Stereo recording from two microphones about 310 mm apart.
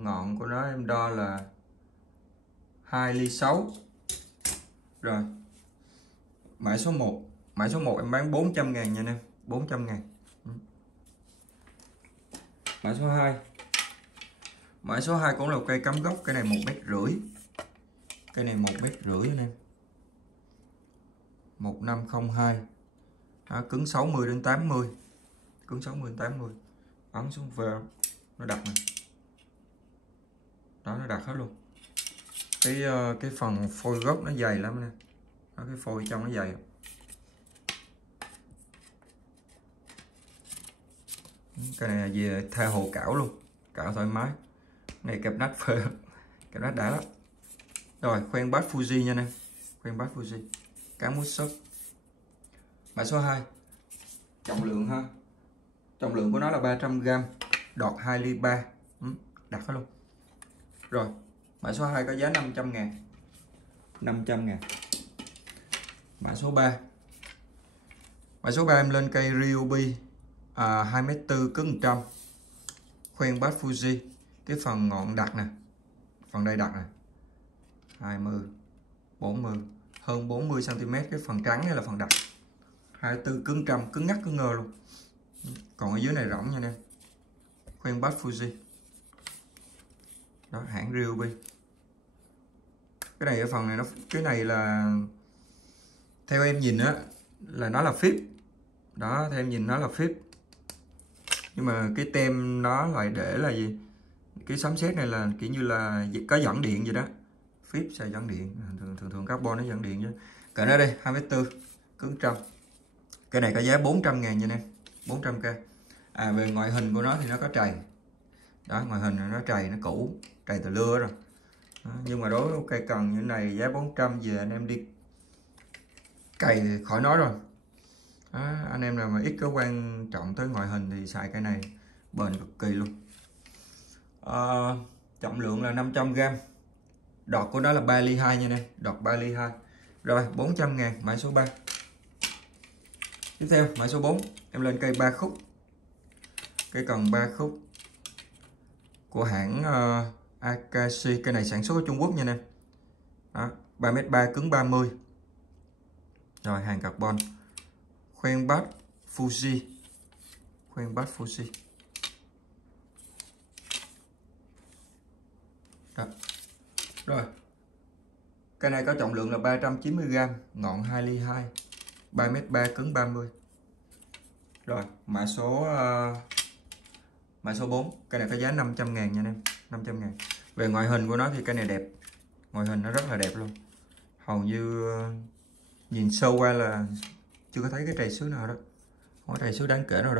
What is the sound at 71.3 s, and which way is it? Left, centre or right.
Speech, centre.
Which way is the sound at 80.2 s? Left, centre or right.
Centre.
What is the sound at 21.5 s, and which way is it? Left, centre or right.
Speech, centre.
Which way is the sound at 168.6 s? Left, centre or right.
Centre.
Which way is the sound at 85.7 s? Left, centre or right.
Centre.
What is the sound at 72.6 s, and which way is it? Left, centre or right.
Computer keyboard, centre.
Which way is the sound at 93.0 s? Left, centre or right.
Centre.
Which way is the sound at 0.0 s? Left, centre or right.
Centre.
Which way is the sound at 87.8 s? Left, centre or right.
Centre.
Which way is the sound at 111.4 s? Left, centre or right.
Centre.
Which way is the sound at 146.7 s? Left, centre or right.
Centre.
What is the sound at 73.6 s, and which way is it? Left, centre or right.
Speech, centre.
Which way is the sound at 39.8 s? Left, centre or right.
Centre.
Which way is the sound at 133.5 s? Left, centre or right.
Centre.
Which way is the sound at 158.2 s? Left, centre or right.
Centre.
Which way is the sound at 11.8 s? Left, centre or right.
Centre.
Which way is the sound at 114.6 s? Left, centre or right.
Centre.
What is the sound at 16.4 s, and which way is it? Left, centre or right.
Dishes, centre.